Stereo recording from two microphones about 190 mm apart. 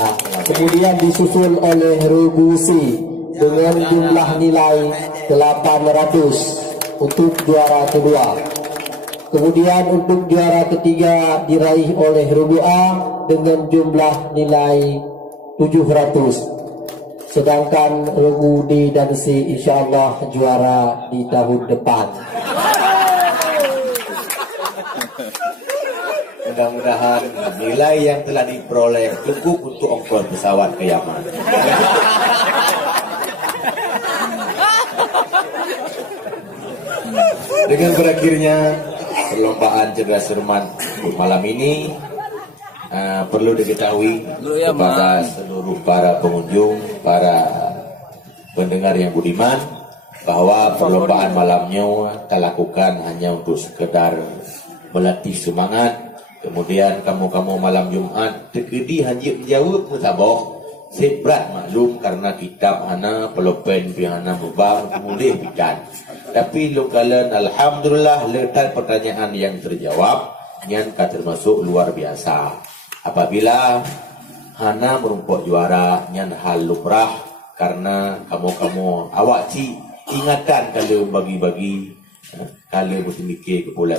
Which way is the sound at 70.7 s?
45° left (ahead or behind).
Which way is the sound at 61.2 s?
45° left (ahead or behind).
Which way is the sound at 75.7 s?
50° left (ahead or behind).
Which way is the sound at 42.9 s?
45° left (ahead or behind).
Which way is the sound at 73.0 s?
45° left (ahead or behind).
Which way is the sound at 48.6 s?
45° left (ahead or behind).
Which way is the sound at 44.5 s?
30° left (ahead or behind).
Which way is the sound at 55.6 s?
45° left (ahead or behind).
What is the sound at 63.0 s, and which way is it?
Speech, 45° left (ahead or behind).